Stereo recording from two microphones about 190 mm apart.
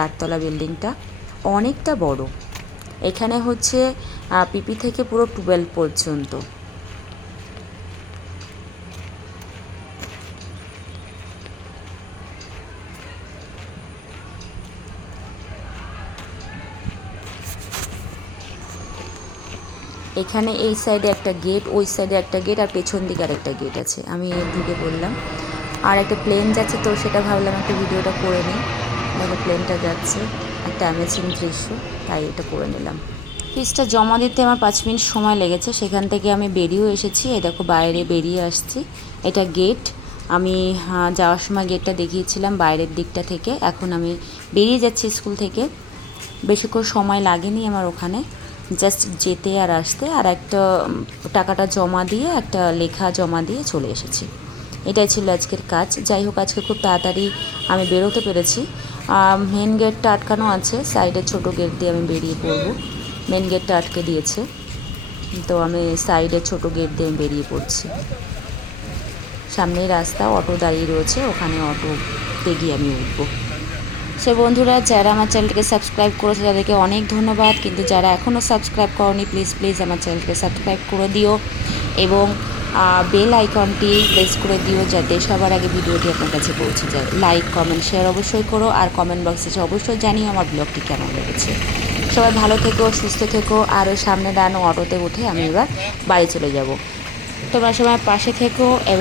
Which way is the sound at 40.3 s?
35° left (ahead or behind).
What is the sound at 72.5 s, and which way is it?
A woman's voice, 25° left (ahead or behind).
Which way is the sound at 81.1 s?
30° left (ahead or behind).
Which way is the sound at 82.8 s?
35° left (ahead or behind).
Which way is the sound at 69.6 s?
25° left (ahead or behind).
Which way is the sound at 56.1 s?
25° left (ahead or behind).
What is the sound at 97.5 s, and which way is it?
Speech, 35° left (ahead or behind).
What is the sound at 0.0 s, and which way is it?
Speech, 15° left (ahead or behind).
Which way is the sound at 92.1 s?
25° left (ahead or behind).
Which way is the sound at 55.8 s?
5° left (ahead or behind).